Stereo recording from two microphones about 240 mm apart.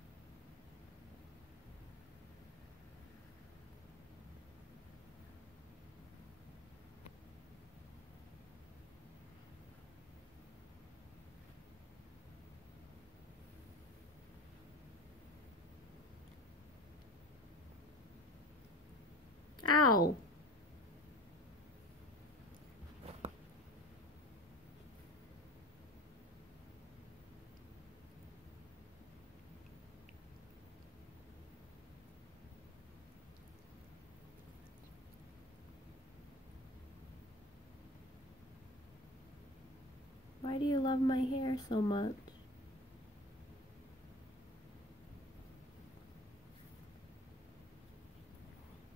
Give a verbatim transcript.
Ow. Why do you love my hair so much?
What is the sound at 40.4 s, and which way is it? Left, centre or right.
A woman's voice, centre.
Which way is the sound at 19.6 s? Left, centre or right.
Centre.